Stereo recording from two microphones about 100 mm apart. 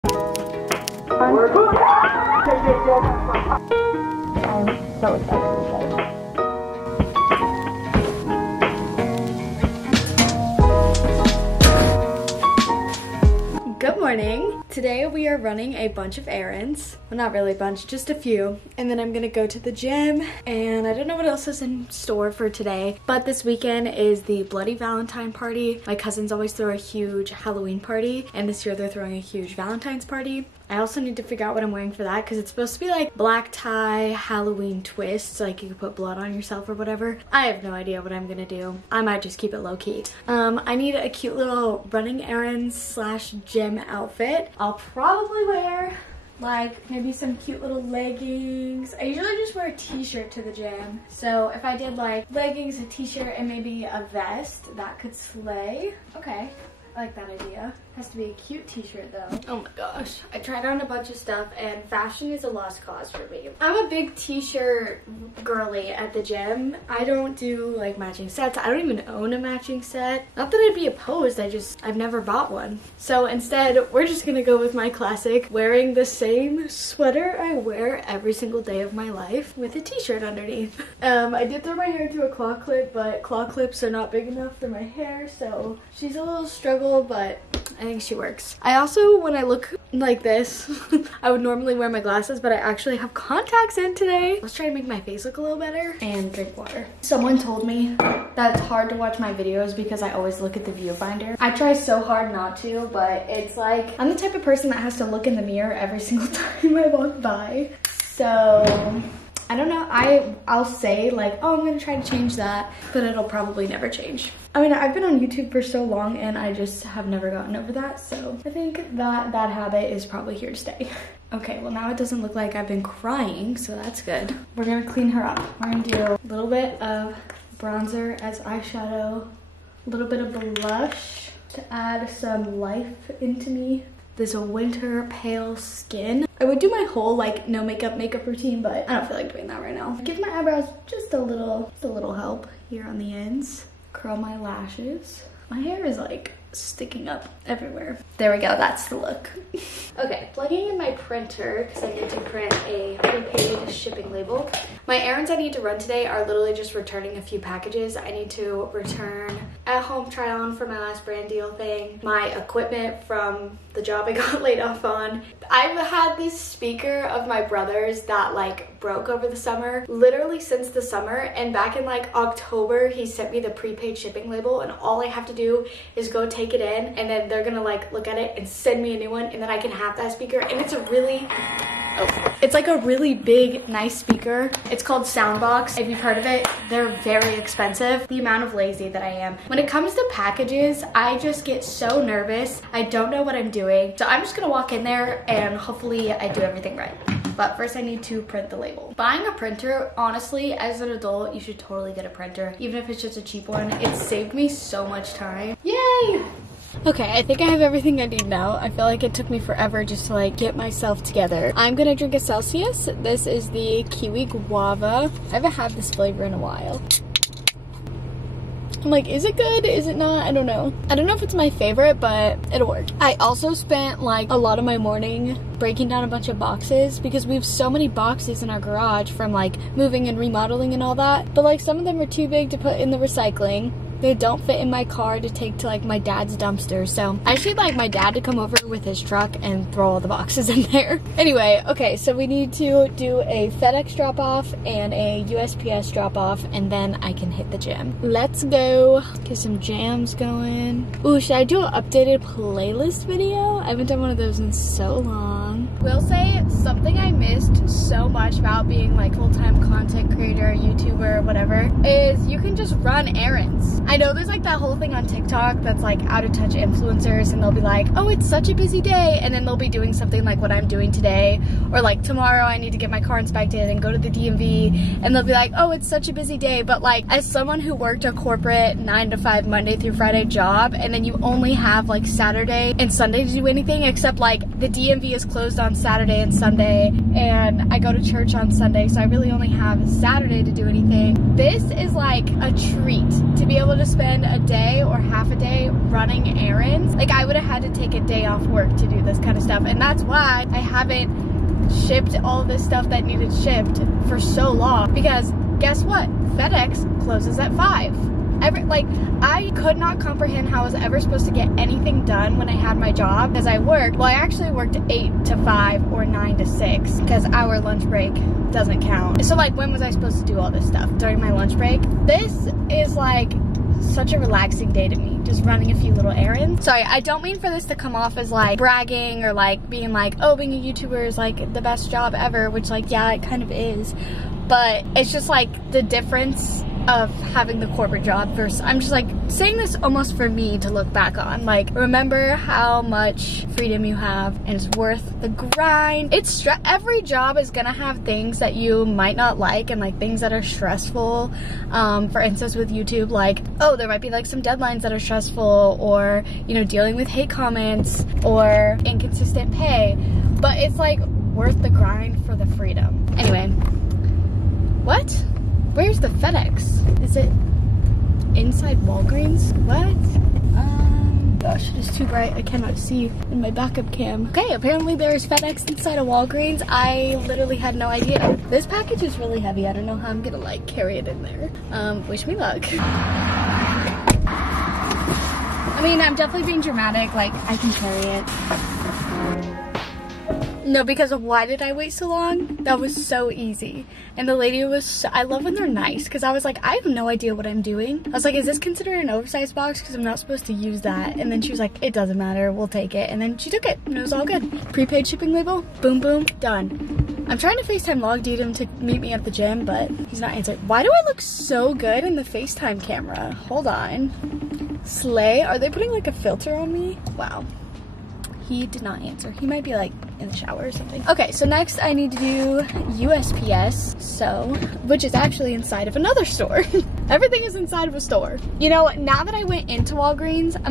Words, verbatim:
I'm so excited. Good morning. Today we are running a bunch of errands. Well, not really a bunch, just a few. And then I'm gonna go to the gym, and I don't know what else is in store for today, but this weekend is the Bloody Valentine party. My cousins always throw a huge Halloween party, and this year they're throwing a huge Valentine's party. I also need to figure out what I'm wearing for that because it's supposed to be like black tie Halloween twists, like you could put blood on yourself or whatever. I have no idea what I'm gonna do. I might just keep it low-key. Um, I need a cute little running errands slash gym outfit. I'll probably wear like maybe some cute little leggings. I usually just wear a t-shirt to the gym. So if I did like leggings, a t-shirt, and maybe a vest, that could slay. Okay. I like that idea. Has to be a cute t-shirt though. Oh my gosh. I tried on a bunch of stuff and fashion is a lost cause for me. I'm a big t-shirt girly at the gym. I don't do like matching sets. I don't even own a matching set. Not that I'd be opposed, I just, I've never bought one. So instead, we're just gonna go with my classic, wearing the same sweater I wear every single day of my life with a t-shirt underneath. Um, I did throw my hair into a claw clip, but claw clips are not big enough for my hair, so she's a little struggle, but I think she works. I also, when I look like this, I would normally wear my glasses, but I actually have contacts in today. Let's try to make my face look a little better and drink water. Someone told me that it's hard to watch my videos because I always look at the viewfinder. I try so hard not to, but it's like, I'm the type of person that has to look in the mirror every single time I walk by. So I don't know, I, I'll say like, oh, I'm gonna try to change that, but it'll probably never change. I mean, I've been on YouTube for so long and I just have never gotten over that, so I think that that habit is probably here to stay. Okay, well now it doesn't look like I've been crying, so that's good. We're gonna clean her up. We're gonna do a little bit of bronzer as eyeshadow, a little bit of blush to add some life into me. This winter pale skin. I would do my whole like no makeup makeup routine, but I don't feel like doing that right now. Give my eyebrows just a little, just a little help here on the ends. Curl my lashes. My hair is like sticking up everywhere. There we go, that's the look. Okay, plugging in my printer because I need to print a prepaid shipping label. My errands I need to run today are literally just returning a few packages. I need to return at home try on for my last brand deal thing, my equipment from the job I got laid off on. I've had this speaker of my brother's that like broke over the summer, literally since the summer, and back in like October he sent me the prepaid shipping label, and all I have to do is go take it in and then they're gonna like look at it and send me a new one, and then I can have that speaker. And it's a really oh it's like a really big nice speaker. It's called Soundbox. If you've heard of it, they're very expensive. The amount of lazy that I am when it comes to packages, I just get so nervous. I don't know what I'm doing, so I'm just gonna walk in there and hopefully I do everything right. But first I need to print the label. Buying a printer, honestly, as an adult, you should totally get a printer. Even if it's just a cheap one, it saved me so much time. Yay! Okay, I think I have everything I need now. I feel like it took me forever just to like get myself together. I'm gonna drink a Celsius. This is the Kiwi Guava. I haven't had this flavor in a while. I'm like, is it good? Is it not? I don't know. I don't know if it's my favorite, but it'll work. I also spent like a lot of my morning breaking down a bunch of boxes because we have so many boxes in our garage from like moving and remodeling and all that. But like some of them are too big to put in the recycling. They don't fit in my car to take to like my dad's dumpster. So I just need like my dad to come over with his truck and throw all the boxes in there. Anyway, okay, so we need to do a FedEx drop off and a U S P S drop off, and then I can hit the gym. Let's go get some jams going. Ooh, should I do an updated playlist video? I haven't done one of those in so long. Will say something I missed so much about being like full-time content creator, YouTuber, whatever, is you can just run errands. I know there's like that whole thing on TikTok that's like out of touch influencers, and they'll be like, oh, it's such a busy day, and then they'll be doing something like what I'm doing today, or like tomorrow I need to get my car inspected and go to the D M V, and they'll be like, oh, it's such a busy day. But like as someone who worked a corporate nine to five Monday through Friday job, and then you only have like Saturday and Sunday to do anything, except like the D M V is closed on Saturday and Sunday, and I go to church on Sunday, so I really only have Saturday to do anything. This is like a treat to be able to spend a day or half a day running errands. Like I would have had to take a day off work to do this kind of stuff, and that's why I haven't shipped all this stuff that needed shipped for so long, because guess what? FedEx closes at five. Every, like, I could not comprehend how I was ever supposed to get anything done when I had my job, because I worked, well, I actually worked eight to five or nine to six, because our lunch break doesn't count. So like, when was I supposed to do all this stuff? During my lunch break? This is like such a relaxing day to me, just running a few little errands. Sorry, I don't mean for this to come off as like bragging or like being like, oh, being a YouTuber is like the best job ever, which like, yeah, it kind of is. But it's just like the difference of having the corporate job versus, I'm just like saying this almost for me to look back on. Like, remember how much freedom you have, and it's worth the grind. It's stre- every job is gonna have things that you might not like, and like things that are stressful. Um, for instance, with YouTube, like, oh, there might be like some deadlines that are stressful, or, you know, dealing with hate comments or inconsistent pay. But it's like worth the grind for the freedom. Anyway, what? Where's the FedEx? Is it inside Walgreens? What? Um, gosh, it is too bright. I cannot see in my backup cam. Okay, apparently there is FedEx inside of Walgreens. I literally had no idea. This package is really heavy. I don't know how I'm gonna like carry it in there. Um, wish me luck. I mean, I'm definitely being dramatic. Like, I can carry it. No, because of why did I wait so long? That was so easy. And the lady was so, I love when they're nice, because I was like, I have no idea what I'm doing. I was like, is this considered an oversized box? Because I'm not supposed to use that. And then she was like, it doesn't matter, we'll take it. And then she took it, and it was all good. Prepaid shipping label, boom, boom, done. I'm trying to FaceTime Log Dude him to meet me at the gym, but he's not answering. Why do I look so good in the FaceTime camera? Hold on. Slay, are they putting like a filter on me? Wow. He did not answer. He might be like in the shower or something. Okay, so next I need to do U S P S, so, which is actually inside of another store. Everything is inside of a store. You know, now that I went into Walgreens, I'm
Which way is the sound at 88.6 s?
Centre (ahead or behind).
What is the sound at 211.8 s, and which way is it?
A woman's voice, 15° left (ahead or behind).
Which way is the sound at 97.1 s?
20° left (ahead or behind).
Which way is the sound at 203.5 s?
20° right (ahead or behind).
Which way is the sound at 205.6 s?
15° right (ahead or behind).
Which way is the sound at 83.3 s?
10° left (ahead or behind).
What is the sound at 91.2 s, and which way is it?
A woman's voice, 10° left (ahead or behind).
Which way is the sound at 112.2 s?
5° right (ahead or behind).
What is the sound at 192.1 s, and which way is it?
A woman's voice, centre (ahead or behind).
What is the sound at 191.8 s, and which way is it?
A woman's voice, 15° right (ahead or behind).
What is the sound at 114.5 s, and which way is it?
A woman's voice, 5° left (ahead or behind).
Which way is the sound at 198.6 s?
5° right (ahead or behind).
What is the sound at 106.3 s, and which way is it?
Speech, 15° left (ahead or behind).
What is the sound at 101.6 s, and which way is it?
Speech, 15° left (ahead or behind).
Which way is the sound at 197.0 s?
10° right (ahead or behind).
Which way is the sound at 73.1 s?
10° left (ahead or behind).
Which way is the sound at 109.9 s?
15° left (ahead or behind).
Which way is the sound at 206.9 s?
15° right (ahead or behind).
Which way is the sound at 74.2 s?
15° right (ahead or behind).